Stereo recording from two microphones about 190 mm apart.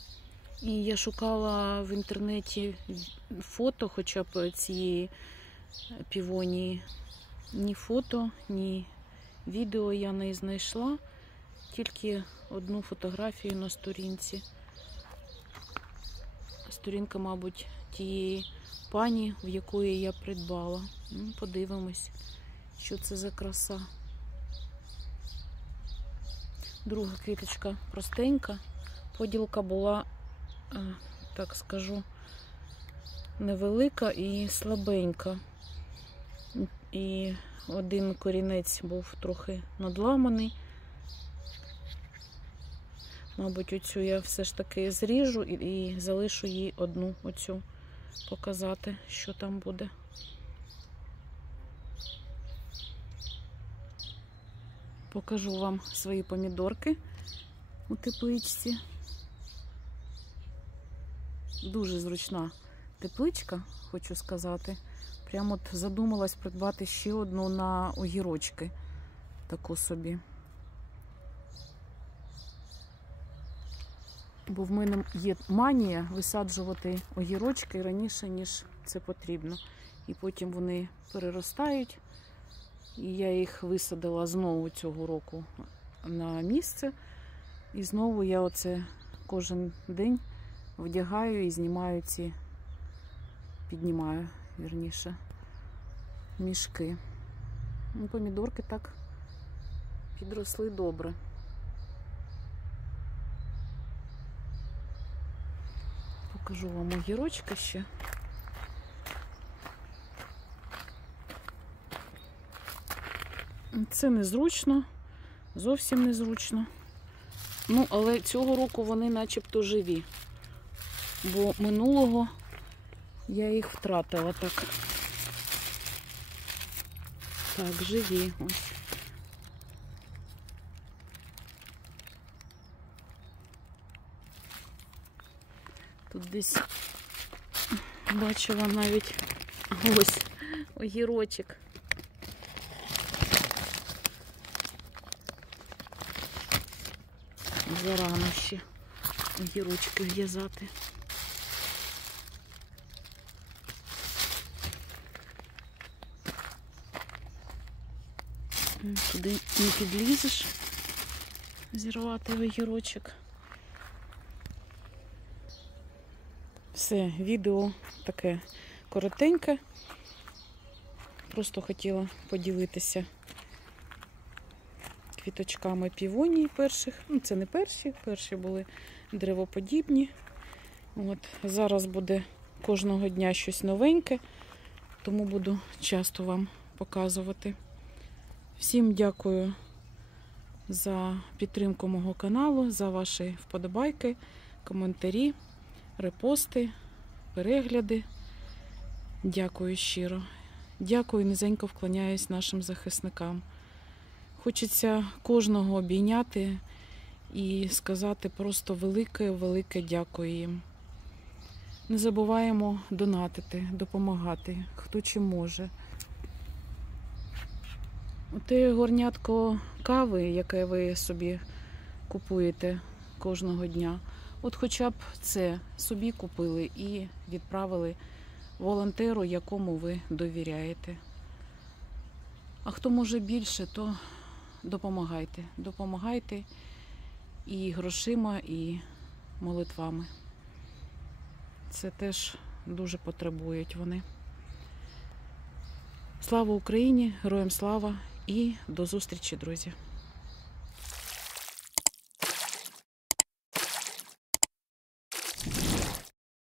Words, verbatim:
І я шукала в інтернеті фото хоча б цієї півонії. Ні фото, ні відео я не знайшла, тільки одну фотографію на сторінці. Сторінка, мабуть, тієї пані, в якої я придбала. Ну, подивимось, що це за краса. Друга квіточка простенька. Поділка була, так скажу, невелика і слабенька. І один корінець був трохи надламаний. Мабуть, оцю я все ж таки зріжу і, і залишу їй одну оцю, показати, що там буде. Покажу вам свої помідорки у тепличці. Дуже зручна тепличка, хочу сказати. Прямо от задумалась придбати ще одну на огірочки. Таку собі. Бо в мене є манія висаджувати огірочки раніше, ніж це потрібно. І потім вони переростають. І я їх висадила знову цього року на місце. І знову я оце кожен день вдягаю і знімаю ці, піднімаю, вірніше, мішки. Ну, помідорки так підросли добре. Покажу вам огірочка ще. Це незручно, зовсім незручно. Ну, але цього року вони начебто живі. Бо минулого я їх втратила так. Так, живі. Ось. Тут десь бачила навіть ось огірочок. Зарано ще огірочки в'язати. Туди не підлізеш, зірвати огірочок. Все, відео таке коротеньке. Просто хотіла поділитися квіточками півонії перших. Ну, це не перші, перші були древоподібні. От, зараз буде кожного дня щось новеньке, тому буду часто вам показувати. Всім дякую за підтримку мого каналу, за ваші вподобайки, коментарі, репости, перегляди. Дякую щиро. Дякую, низенько вклоняюсь нашим захисникам. Хочеться кожного обійняти і сказати просто велике-велике дякую їм. Не забуваємо донатити, допомагати, хто чим може. Оте горнятко кави, яке ви собі купуєте кожного дня, от хоча б це собі купили і відправили волонтеру, якому ви довіряєте. А хто може більше, то допомагайте. Допомагайте і грошима, і молитвами. Це теж дуже потребують вони. Слава Україні! Героям слава! І до зустрічі, друзі!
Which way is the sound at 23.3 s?
15° left (ahead or behind).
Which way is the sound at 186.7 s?
Centre (ahead or behind).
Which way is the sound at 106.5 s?
10° left (ahead or behind).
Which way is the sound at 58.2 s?
20° left (ahead or behind).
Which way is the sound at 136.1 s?
10° left (ahead or behind).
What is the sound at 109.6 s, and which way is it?
Walk, 10° left (ahead or behind).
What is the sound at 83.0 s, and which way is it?
Speech, 10° left (ahead or behind).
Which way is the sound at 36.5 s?
5° left (ahead or behind).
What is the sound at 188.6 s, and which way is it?
Speech, centre (ahead or behind).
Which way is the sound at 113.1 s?
5° right (ahead or behind).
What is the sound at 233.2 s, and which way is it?
Speech, centre (ahead or behind).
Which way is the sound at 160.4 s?
45° left (ahead or behind).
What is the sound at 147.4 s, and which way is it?
Crumpling, 25° left (ahead or behind).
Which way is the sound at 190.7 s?
Centre (ahead or behind).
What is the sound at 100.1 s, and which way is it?
Speech, 15° left (ahead or behind).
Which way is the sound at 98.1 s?
20° left (ahead or behind).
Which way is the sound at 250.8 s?
Centre (ahead or behind).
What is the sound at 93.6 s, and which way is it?
Speech, 15° left (ahead or behind).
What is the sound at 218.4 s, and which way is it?
Speech, 5° right (ahead or behind).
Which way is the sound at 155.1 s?
5° right (ahead or behind).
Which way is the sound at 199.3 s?
Centre (ahead or behind).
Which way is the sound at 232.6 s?
Centre (ahead or behind).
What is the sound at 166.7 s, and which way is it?
Speech, centre (ahead or behind).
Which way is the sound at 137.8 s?
Centre (ahead or behind).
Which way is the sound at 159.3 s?
30° left (ahead or behind).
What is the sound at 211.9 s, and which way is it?
Speech, 5° right (ahead or behind).